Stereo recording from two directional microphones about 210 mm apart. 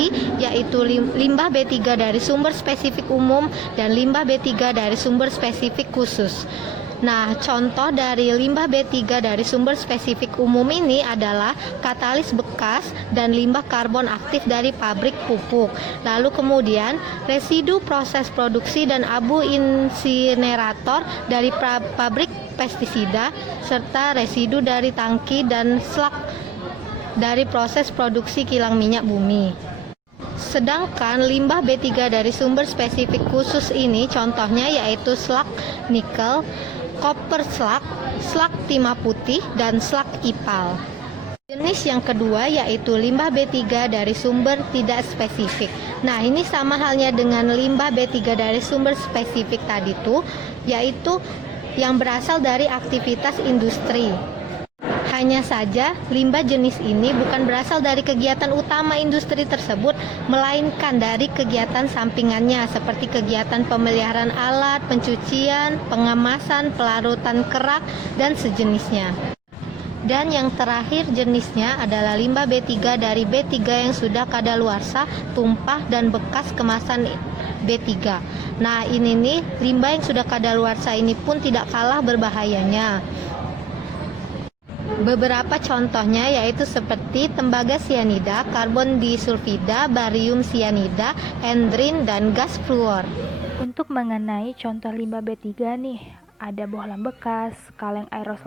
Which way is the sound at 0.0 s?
30° right (ahead or behind).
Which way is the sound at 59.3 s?
25° right (ahead or behind).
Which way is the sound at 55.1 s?
25° right (ahead or behind).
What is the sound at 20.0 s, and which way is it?
A woman's voice, 25° right (ahead or behind).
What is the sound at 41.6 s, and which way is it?
A woman's voice, 20° right (ahead or behind).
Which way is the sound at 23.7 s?
25° right (ahead or behind).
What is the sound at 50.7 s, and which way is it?
A woman's voice, 20° right (ahead or behind).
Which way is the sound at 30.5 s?
25° right (ahead or behind).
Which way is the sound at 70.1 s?
20° right (ahead or behind).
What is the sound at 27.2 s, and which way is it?
A woman's voice, 25° right (ahead or behind).